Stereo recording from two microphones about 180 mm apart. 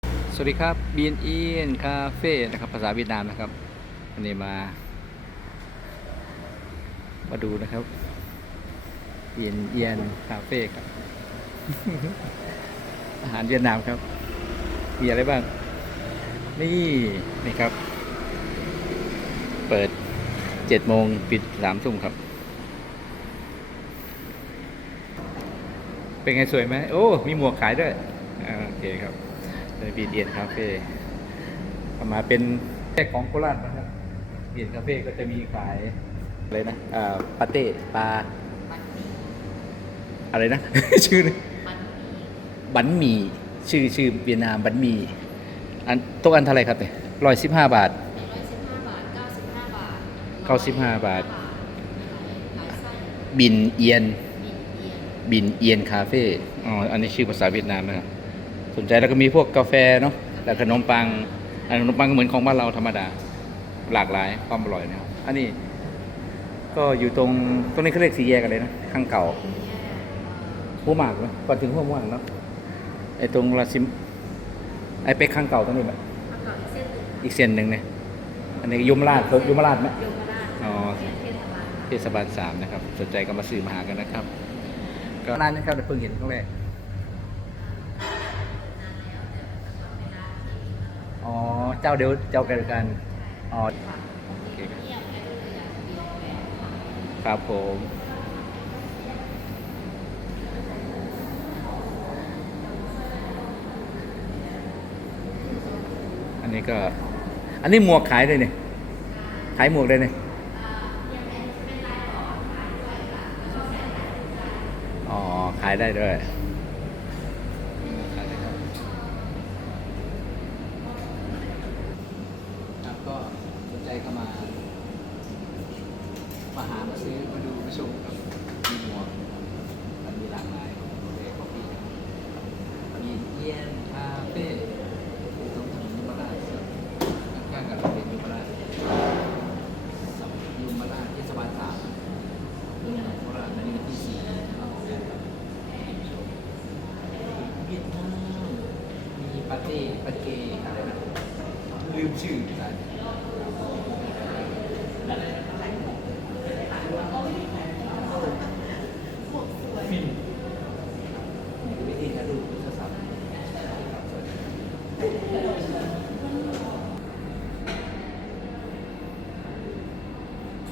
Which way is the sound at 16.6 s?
15° right (ahead or behind).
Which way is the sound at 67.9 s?
5° left (ahead or behind).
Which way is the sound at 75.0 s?
5° right (ahead or behind).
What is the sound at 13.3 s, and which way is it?
Speech, 25° right (ahead or behind).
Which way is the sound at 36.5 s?
20° right (ahead or behind).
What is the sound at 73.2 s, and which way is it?
Speech, 20° right (ahead or behind).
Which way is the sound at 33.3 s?
15° right (ahead or behind).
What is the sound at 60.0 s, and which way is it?
A man's voice, 15° left (ahead or behind).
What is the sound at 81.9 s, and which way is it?
A man's voice, centre (ahead or behind).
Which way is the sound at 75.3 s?
15° left (ahead or behind).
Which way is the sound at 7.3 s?
10° right (ahead or behind).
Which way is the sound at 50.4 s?
10° left (ahead or behind).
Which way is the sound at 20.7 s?
5° left (ahead or behind).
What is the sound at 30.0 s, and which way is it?
Speech, 10° right (ahead or behind).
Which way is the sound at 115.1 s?
5° left (ahead or behind).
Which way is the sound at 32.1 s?
20° right (ahead or behind).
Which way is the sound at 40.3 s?
5° left (ahead or behind).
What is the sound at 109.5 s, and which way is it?
A man's voice, 15° left (ahead or behind).